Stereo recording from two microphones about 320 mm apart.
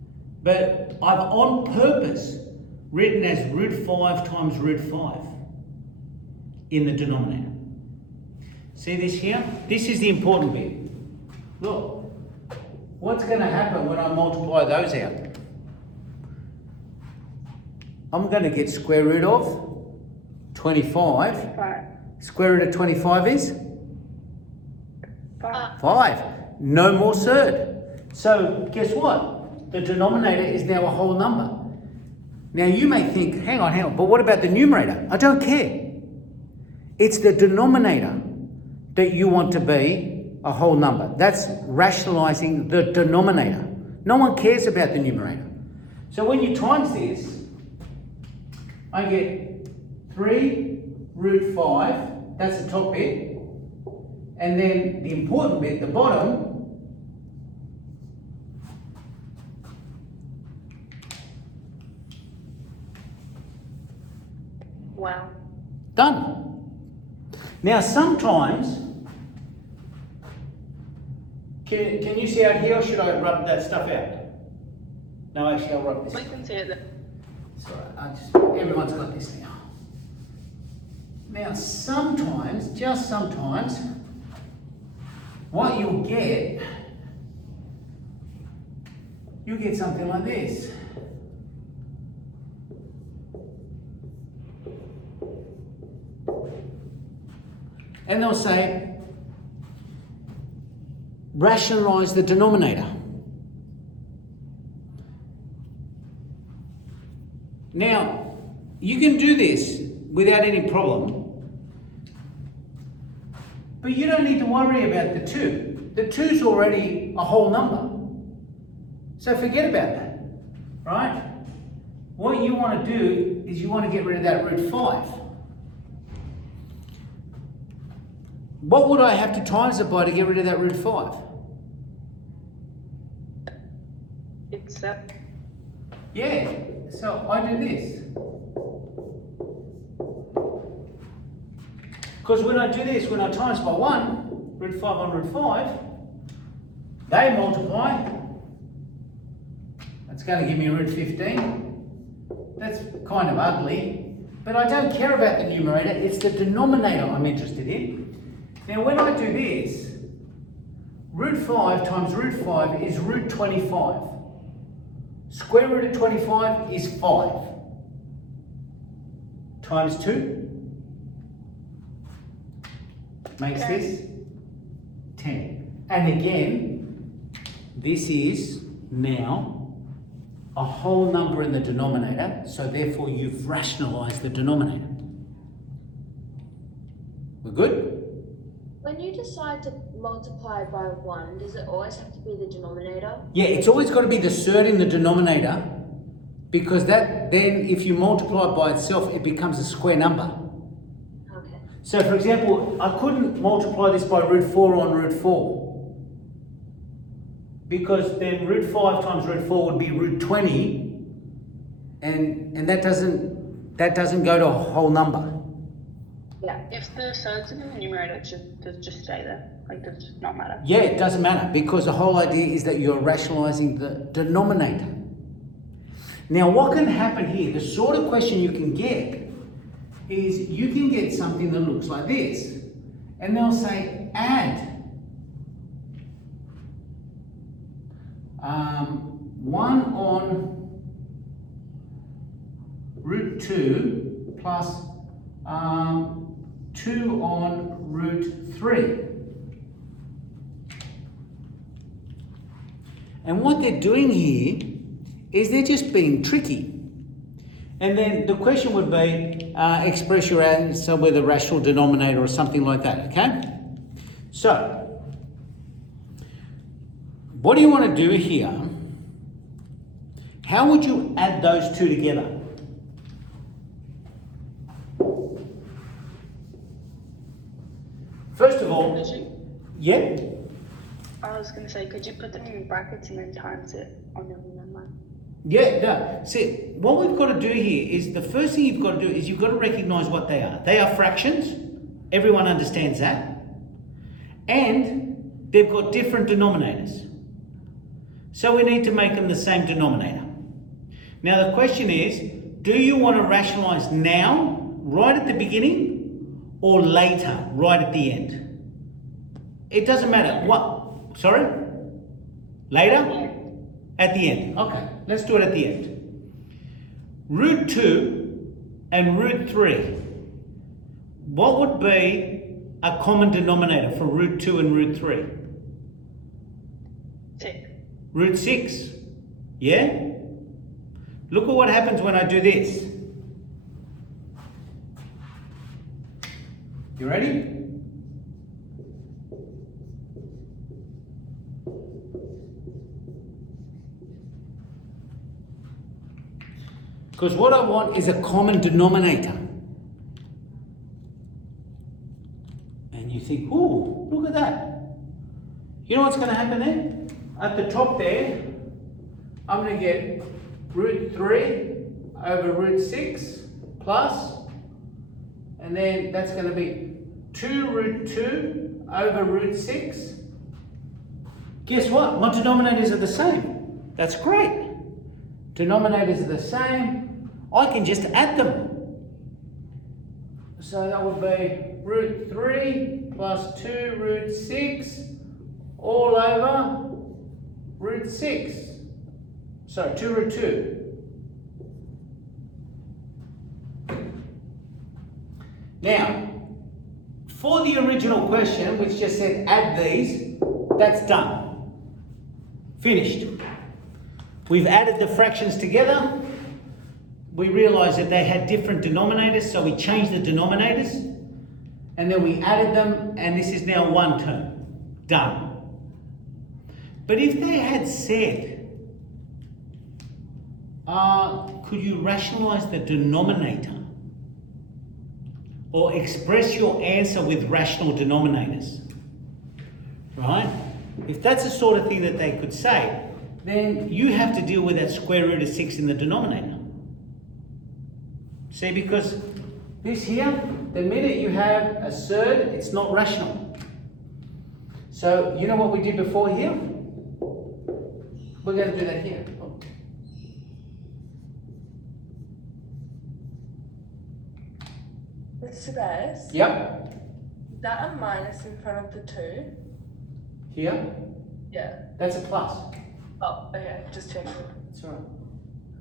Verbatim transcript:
But I've on purpose written as root five times root five in the denominator. See this here? This is the important bit. Look, what's going to happen when I multiply those out? I'm going to get square root of twenty-five. Five. Square root of twenty-five is? Five. Five. No more third. So guess what? The denominator is now a whole number. Now you may think, hang on, hang on, but what about the numerator? I don't care. It's the denominator that you want to be a whole number. That's rationalizing the denominator. No one cares about the numerator. So when you times this, I get three root five, that's the top bit, and then the important bit, the bottom, wow. Done. Now sometimes, can, can you see out here or should I rub that stuff out? No, actually I'll rub this. We can see it there. Sorry, I just, everyone's got this now. Now sometimes, just sometimes, what you'll get, you'll get something like this. And they'll say, rationalize the denominator. Now, you can do this without any problem, but you don't need to worry about the two. The two's already a whole number. So forget about that, right? What you want to do is you want to get rid of that root five. What would I have to times it by to get rid of that root five? It's seven. Yeah, so I do this. Because when I do this, when I times by one, root five on root five, they multiply. That's going to give me a root fifteen. That's kind of ugly, but I don't care about the numerator, it's the denominator I'm interested in. Now when I do this, root five times root five is root twenty-five. Square root of twenty-five is five. Times two makes okay. this ten. And again, this is now a whole number in the denominator, so therefore you've rationalized the denominator. We're good? When you decide to multiply by one, does it always have to be the denominator? Yeah, it's always got to be the third in the denominator, because that then, if you multiply it by itself, it becomes a square number. Okay. So for example, I couldn't multiply this by root four on root four, because then root five times root four would be root twenty, and and that doesn't that doesn't go to a whole number. Yeah. If the third's in the numerator, it just does just stay there. Like, does just not matter. Yeah, it doesn't matter, because the whole idea is that you're rationalizing the denominator. Now, what can happen here? The sort of question you can get is you can get something that looks like this, and they'll say add Um, one on root two plus um, two on root three. And what they're doing here is they're just being tricky. And then the question would be, uh, express your answer with a rational denominator or something like that, okay? So, what do you want to do here? How would you add those two together? First of all, yeah? I was going to say, could you put them in brackets and then times it on the other line? Yeah, no. See, what we've got to do here is the first thing you've got to do is you've got to recognise what they are. They are fractions. Everyone understands that. And they've got different denominators. So we need to make them the same denominator. Now the question is, do you want to rationalise now, right at the beginning, or later, right at the end? It doesn't matter. What? Sorry? Later? At the end. Okay, let's do it at the end. Root two and root three. What would be a common denominator for root two and root three? Six. Root six. Yeah? Look at what happens when I do this. You ready? Because what I want is a common denominator. And you think, ooh, look at that. You know what's going to happen there? At the top there, I'm going to get root three over root six plus, and then that's going to be two root two over root six. Guess what? My denominators are the same. That's great. Denominators are the same. I can just add them. So that would be root three plus two root six all over root six. So two root two. Now, for the original question, which just said add these, that's done. Finished. We've added the fractions together. We realised that they had different denominators, so we changed the denominators, and then we added them, and this is now one term. Done. But if they had said, uh, could you rationalise the denominator? Or express your answer with rational denominators? Right? If that's the sort of thing that they could say, then you have to deal with that square root of six in the denominator. See, because this here, the minute you have a surd, it's not rational. So, you know what we did before here? We're going to do that here. Oh. Mister Bass? Yep. Is that a minus in front of the two? Here? Yeah. That's a plus. Oh, okay, just checking. That's all right.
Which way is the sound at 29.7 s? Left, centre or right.
Centre.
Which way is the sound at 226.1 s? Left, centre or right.
Centre.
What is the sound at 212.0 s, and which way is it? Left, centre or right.
A man's voice, centre.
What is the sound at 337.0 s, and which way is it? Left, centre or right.
A man's voice, centre.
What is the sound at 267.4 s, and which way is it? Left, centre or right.
A man's voice, centre.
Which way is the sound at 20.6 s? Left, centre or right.
Centre.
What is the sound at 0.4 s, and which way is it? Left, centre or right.
A man's voice, right.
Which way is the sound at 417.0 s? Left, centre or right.
Right.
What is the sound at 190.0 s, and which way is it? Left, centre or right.
A man's voice, centre.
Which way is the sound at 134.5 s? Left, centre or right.
Centre.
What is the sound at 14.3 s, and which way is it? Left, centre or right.
A man's voice, centre.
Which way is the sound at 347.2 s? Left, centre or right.
Centre.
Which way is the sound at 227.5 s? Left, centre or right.
Centre.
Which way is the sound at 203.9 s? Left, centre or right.
Centre.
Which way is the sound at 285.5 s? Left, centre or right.
Right.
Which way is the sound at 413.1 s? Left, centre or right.
Right.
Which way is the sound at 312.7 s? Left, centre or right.
Right.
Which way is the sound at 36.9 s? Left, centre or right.
Centre.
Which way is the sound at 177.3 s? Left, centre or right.
Centre.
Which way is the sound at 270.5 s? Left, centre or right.
Centre.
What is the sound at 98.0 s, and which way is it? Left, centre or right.
A man's voice, centre.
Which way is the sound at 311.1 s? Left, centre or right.
Right.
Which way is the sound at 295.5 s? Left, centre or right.
Right.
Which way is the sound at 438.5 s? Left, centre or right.
Right.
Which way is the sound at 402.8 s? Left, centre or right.
Centre.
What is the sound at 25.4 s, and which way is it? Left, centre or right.
A man's voice, centre.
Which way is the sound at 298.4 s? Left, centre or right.
Right.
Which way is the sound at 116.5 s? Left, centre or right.
Centre.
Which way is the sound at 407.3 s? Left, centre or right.
Right.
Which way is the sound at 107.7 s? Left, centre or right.
Centre.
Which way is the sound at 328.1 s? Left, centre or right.
Right.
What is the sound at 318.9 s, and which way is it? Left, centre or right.
A man's voice, right.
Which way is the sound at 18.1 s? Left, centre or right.
Centre.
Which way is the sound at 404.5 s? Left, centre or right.
Centre.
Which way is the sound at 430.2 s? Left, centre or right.
Right.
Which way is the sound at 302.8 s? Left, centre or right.
Right.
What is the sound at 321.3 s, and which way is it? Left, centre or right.
A man's voice, right.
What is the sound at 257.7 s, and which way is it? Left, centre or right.
A man's voice, centre.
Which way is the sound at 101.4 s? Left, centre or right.
Centre.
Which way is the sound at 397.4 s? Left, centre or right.
Centre.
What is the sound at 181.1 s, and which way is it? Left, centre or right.
A man's voice, centre.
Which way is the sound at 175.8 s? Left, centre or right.
Centre.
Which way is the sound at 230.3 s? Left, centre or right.
Centre.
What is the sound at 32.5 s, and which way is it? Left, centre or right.
A man's voice, centre.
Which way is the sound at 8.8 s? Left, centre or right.
Right.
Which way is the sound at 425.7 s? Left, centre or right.
Right.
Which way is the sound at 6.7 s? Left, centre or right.
Right.